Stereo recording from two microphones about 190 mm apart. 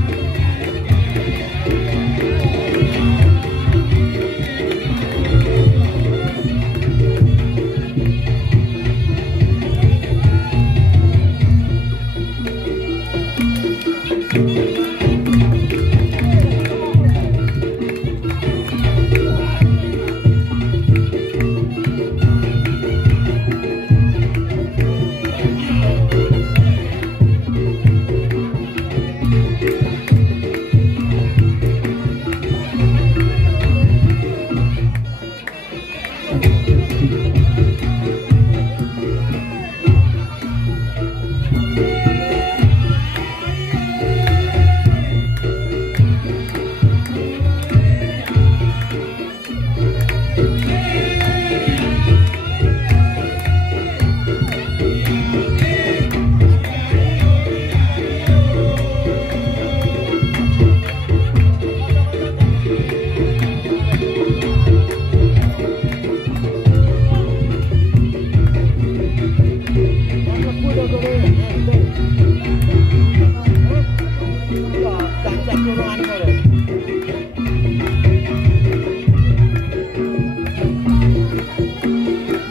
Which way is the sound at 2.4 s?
65° right (ahead or behind).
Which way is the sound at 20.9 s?
55° right (ahead or behind).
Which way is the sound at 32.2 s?
55° right (ahead or behind).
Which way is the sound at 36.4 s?
55° right (ahead or behind).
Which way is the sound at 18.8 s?
55° right (ahead or behind).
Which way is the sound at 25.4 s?
55° right (ahead or behind).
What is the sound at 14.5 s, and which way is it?
Music, 55° right (ahead or behind).